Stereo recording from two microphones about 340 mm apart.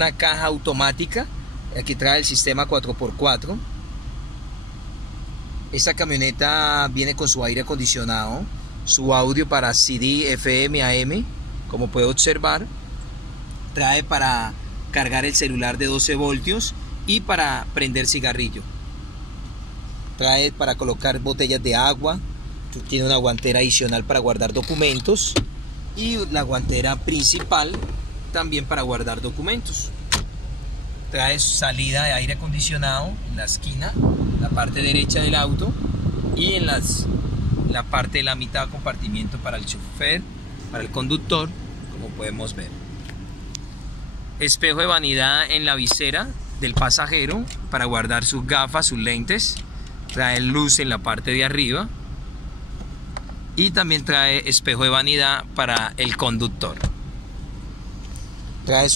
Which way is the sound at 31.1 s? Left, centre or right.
Centre.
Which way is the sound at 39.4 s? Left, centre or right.
Centre.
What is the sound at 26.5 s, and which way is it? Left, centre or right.
Speech, centre.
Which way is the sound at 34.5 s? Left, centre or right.
Centre.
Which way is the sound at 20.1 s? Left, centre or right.
Centre.